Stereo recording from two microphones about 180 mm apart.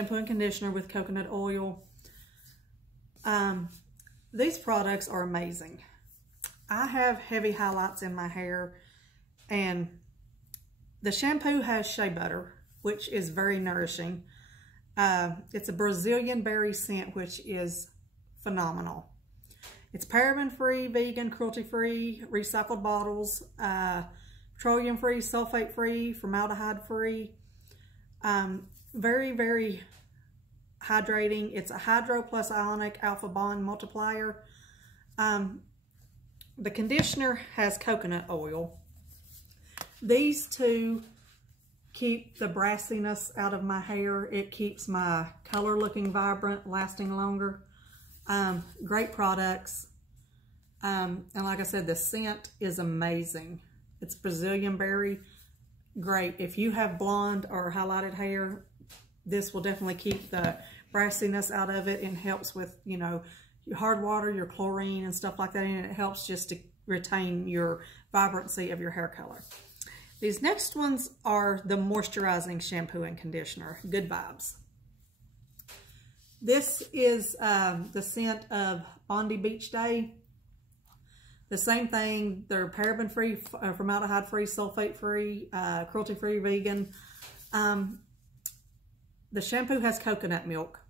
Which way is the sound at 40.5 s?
15° right (ahead or behind).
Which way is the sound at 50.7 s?
15° right (ahead or behind).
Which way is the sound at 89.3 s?
15° right (ahead or behind).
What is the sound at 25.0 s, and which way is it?
Speech, 15° right (ahead or behind).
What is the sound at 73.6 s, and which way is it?
Speech, 30° right (ahead or behind).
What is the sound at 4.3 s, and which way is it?
Speech, 15° right (ahead or behind).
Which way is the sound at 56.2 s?
15° right (ahead or behind).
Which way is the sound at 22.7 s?
15° right (ahead or behind).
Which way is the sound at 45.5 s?
15° right (ahead or behind).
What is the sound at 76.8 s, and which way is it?
Speech, 20° right (ahead or behind).